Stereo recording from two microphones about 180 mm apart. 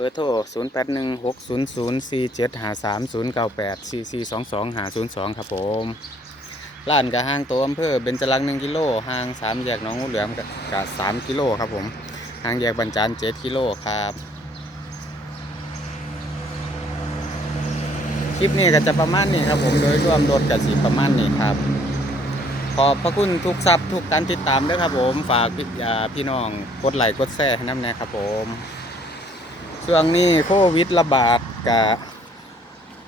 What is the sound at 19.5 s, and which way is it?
Speech, 70° left (ahead or behind).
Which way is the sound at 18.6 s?
20° left (ahead or behind).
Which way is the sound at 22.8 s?
35° left (ahead or behind).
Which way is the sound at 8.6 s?
35° left (ahead or behind).